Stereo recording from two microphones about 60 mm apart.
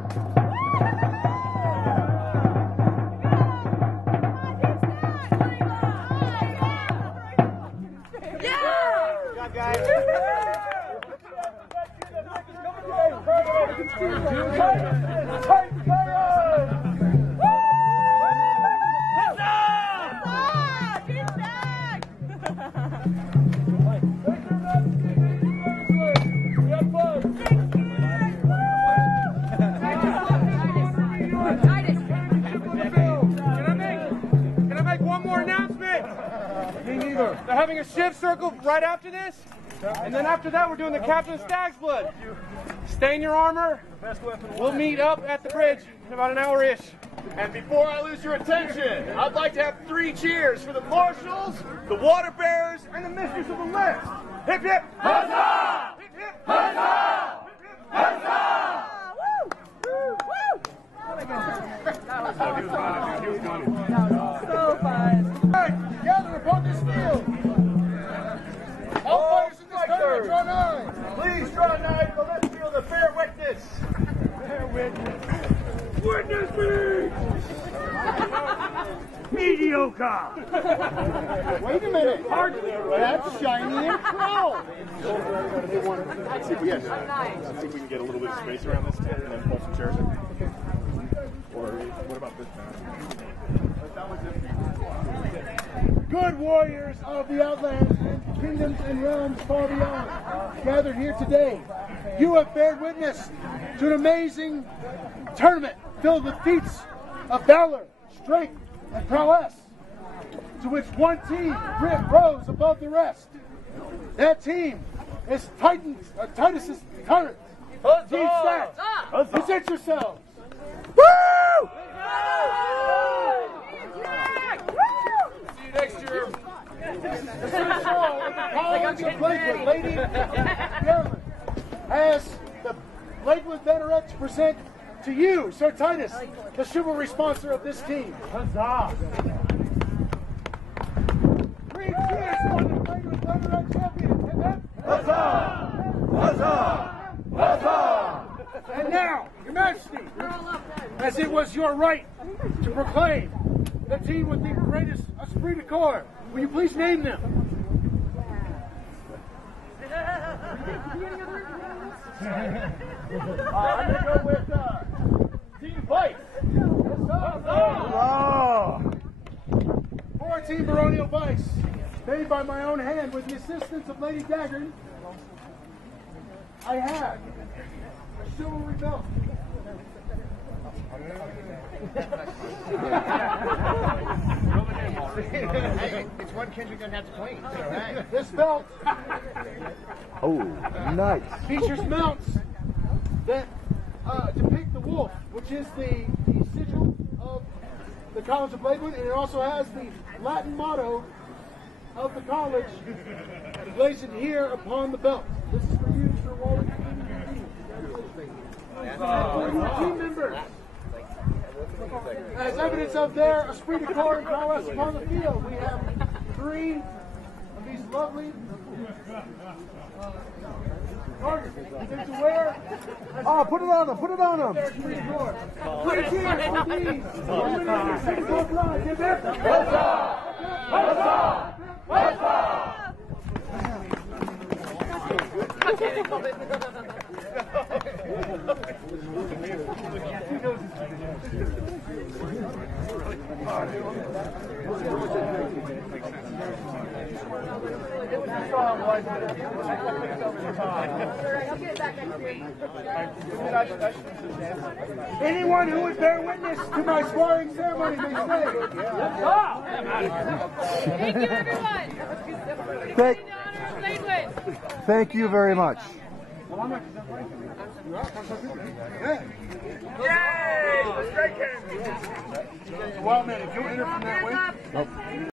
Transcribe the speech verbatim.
They're having a shift circle right after this, and then after that we're doing the Captain Stag's Blood. Stay in your armor. We'll meet up at the bridge in about an hour-ish. And before I lose your attention, I'd like to have three cheers for the marshals, the water bearers, and the mistress of the list. Hip hip! Huzzah! Hip hip! Huzzah! Hip hip! Huzzah! Woo! Woo! Woo! That was so fun. He was funny. That was so fun. All right, gather upon this field. All fighters in this tournament, draw nine. Please draw nine, but let's feel the fair witness. Fair witness. Witness me! Mediocre. Wait a minute. Hardly. That's shiny and proud. Let's see if we can, let's see if we can get a little bit of space around this tent and then pull some chairs in. Or what about this tent? Good warriors of the Outlands and kingdoms and realms far beyond, gathered here today, you have bared witness to an amazing tournament filled with feats of valor, strength, and prowess, to which one team rose above the rest. That team is Titans, uh, Titus's Tyrants. Team Stacks. Present yourselves. Woo! See you next year. This is show of the College of Lakewood, Lady Maryland, has the Lakewood Veterans to present to you, Sir Titus, the chivalry sponsor of this team. Huzzah! Three cheers for the Lakewood Veterans champion. Huzzah! Huzzah! Huzzah! And now, Your Majesty, as it was your right to proclaim the team with the greatest esprit de corps, will you please name them? uh, I'm going to go with uh, Team Vice. Oh. For Team Baronial Vice, made by my own hand with the assistance of Lady Daggern, I have a chivalry belt. Hey, it's one Kendrick doesn't have to clean. Right. This belt, oh, nice, features mounts that uh, depict the wolf, which is the, the sigil of the College of Lakewood, and it also has the Latin motto of the college blazoned here upon the belt. This is for you, Sir Walter. For your team members, as evidence of their esprit de corps and prowess upon the field, we have three of these lovely uh, targets to wear. Oh, put it on them! Put it on them! Three cheers for these! Give it! Huzzah! Huzzah! Huzzah! Anyone who would bear witness to my swearing ceremony may stay. Thank you, everyone. Thank, thank you very much. Yay! Well, man, if you enter from that way. Nope.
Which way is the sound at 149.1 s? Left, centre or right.
Centre.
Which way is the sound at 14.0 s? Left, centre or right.
Centre.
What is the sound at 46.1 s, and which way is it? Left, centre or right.
A man's voice, centre.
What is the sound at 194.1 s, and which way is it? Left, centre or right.
Speech, centre.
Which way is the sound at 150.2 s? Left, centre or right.
Centre.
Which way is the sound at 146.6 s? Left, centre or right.
Centre.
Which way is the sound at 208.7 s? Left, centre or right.
Centre.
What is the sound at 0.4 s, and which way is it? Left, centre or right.
Music, centre.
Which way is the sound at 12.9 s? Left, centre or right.
Centre.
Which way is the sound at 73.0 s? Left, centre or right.
Right.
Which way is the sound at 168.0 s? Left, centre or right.
Right.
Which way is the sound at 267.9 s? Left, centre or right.
Centre.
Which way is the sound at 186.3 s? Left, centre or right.
Centre.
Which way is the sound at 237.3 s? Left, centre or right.
Centre.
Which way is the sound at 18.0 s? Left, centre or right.
Left.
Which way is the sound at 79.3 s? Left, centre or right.
Centre.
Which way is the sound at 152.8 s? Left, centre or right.
Right.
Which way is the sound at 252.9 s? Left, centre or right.
Centre.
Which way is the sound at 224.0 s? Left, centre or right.
Right.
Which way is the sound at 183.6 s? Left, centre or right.
Centre.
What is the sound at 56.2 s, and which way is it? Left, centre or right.
Battle cry, centre.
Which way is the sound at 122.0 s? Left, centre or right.
Centre.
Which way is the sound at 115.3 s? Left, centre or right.
Centre.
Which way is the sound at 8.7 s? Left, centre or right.
Centre.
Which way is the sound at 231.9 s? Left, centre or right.
Centre.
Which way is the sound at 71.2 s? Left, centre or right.
Right.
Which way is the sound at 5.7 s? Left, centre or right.
Left.